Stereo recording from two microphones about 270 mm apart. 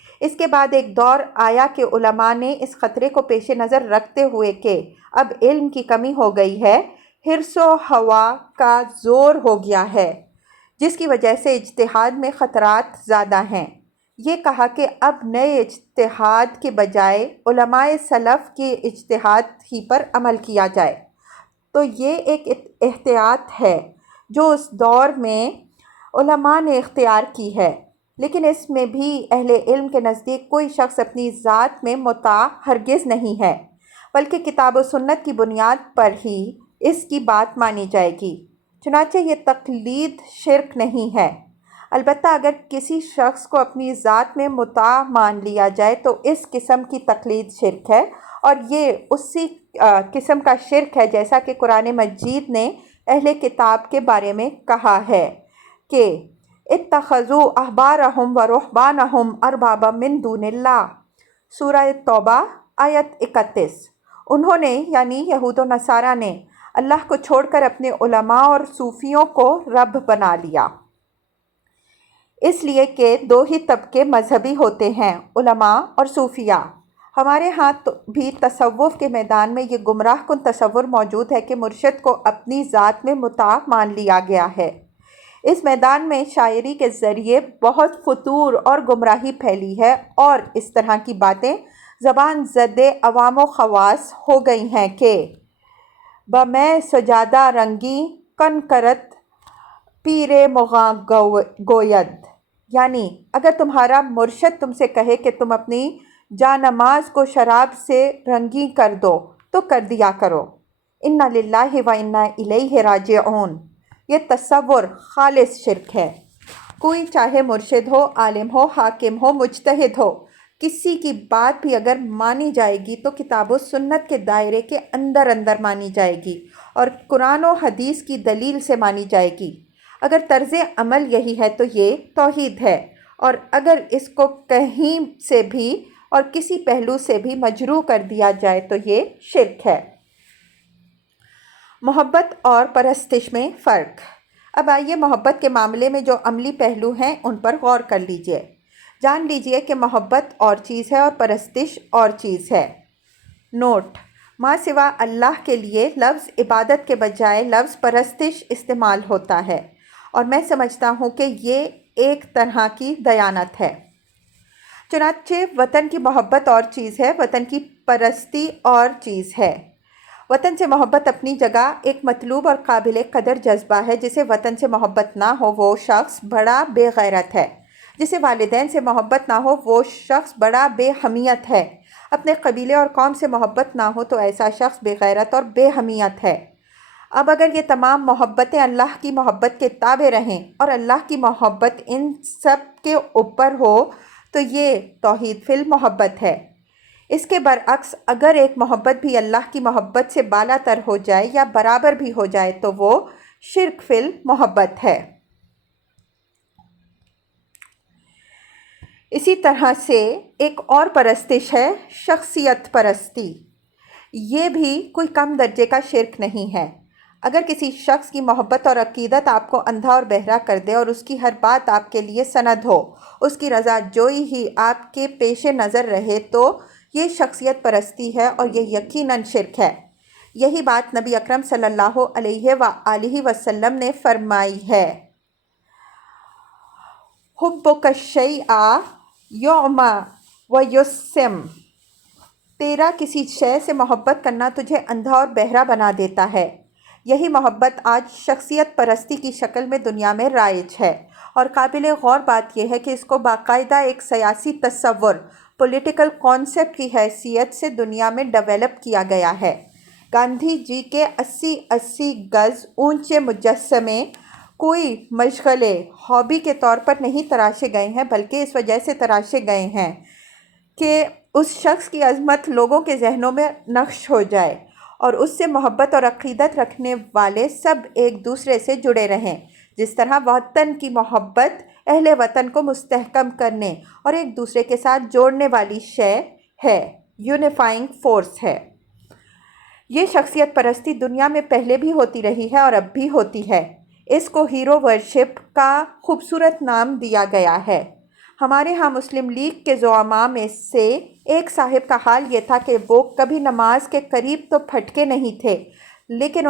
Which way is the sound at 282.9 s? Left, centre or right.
Centre.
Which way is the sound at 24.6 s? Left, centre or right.
Centre.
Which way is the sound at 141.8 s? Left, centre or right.
Centre.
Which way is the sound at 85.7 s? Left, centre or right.
Centre.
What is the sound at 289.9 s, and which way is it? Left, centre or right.
A woman's voice, centre.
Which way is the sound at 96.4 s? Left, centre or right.
Centre.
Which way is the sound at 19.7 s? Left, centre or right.
Centre.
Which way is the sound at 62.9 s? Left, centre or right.
Centre.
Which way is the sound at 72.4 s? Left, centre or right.
Centre.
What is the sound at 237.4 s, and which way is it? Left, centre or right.
A woman's voice, centre.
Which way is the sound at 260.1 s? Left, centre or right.
Centre.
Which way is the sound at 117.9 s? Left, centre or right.
Centre.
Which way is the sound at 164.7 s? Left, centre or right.
Centre.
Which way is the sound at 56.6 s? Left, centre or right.
Centre.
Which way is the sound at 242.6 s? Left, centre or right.
Centre.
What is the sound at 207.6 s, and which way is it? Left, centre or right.
Chewing, centre.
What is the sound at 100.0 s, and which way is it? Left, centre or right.
A woman's voice, centre.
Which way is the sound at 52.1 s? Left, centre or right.
Centre.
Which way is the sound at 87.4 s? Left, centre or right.
Centre.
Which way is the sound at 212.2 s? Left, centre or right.
Centre.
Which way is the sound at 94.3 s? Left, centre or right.
Centre.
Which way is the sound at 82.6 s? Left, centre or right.
Centre.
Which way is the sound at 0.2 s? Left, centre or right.
Centre.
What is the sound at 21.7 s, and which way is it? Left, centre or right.
Speech, centre.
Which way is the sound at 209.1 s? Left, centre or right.
Centre.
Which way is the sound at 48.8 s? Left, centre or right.
Centre.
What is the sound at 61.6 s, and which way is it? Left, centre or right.
A woman's voice, centre.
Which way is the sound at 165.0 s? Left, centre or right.
Centre.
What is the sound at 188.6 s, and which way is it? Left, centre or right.
A woman's voice, centre.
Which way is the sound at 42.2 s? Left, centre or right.
Centre.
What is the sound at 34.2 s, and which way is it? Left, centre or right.
A woman's voice, centre.